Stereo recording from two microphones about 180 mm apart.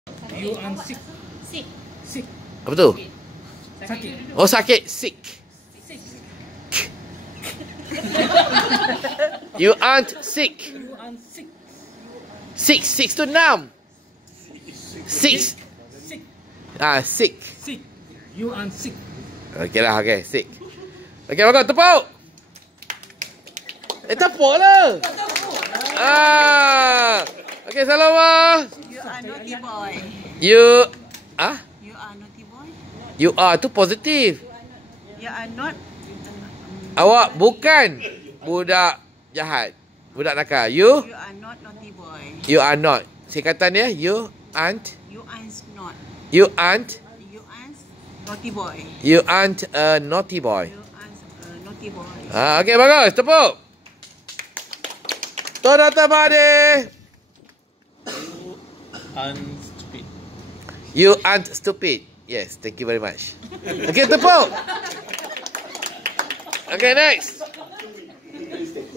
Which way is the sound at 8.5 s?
70° left (ahead or behind).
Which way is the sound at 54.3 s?
55° right (ahead or behind).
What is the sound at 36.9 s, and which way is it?
A man's voice, 10° right (ahead or behind).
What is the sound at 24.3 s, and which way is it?
Speech, 25° right (ahead or behind).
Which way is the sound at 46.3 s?
10° right (ahead or behind).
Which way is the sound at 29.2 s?
15° left (ahead or behind).